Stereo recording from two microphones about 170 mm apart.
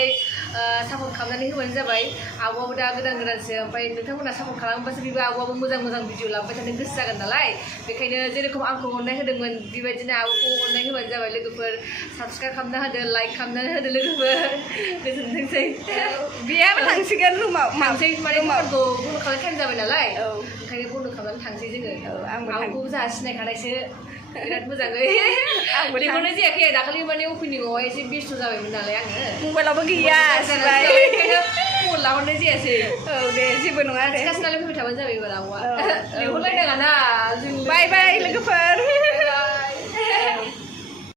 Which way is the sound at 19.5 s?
15° left (ahead or behind).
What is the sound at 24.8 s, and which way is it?
A woman's voice, 20° left (ahead or behind).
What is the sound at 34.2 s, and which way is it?
A woman's voice, 25° left (ahead or behind).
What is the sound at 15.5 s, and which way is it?
A man's voice, 15° left (ahead or behind).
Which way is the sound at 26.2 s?
25° left (ahead or behind).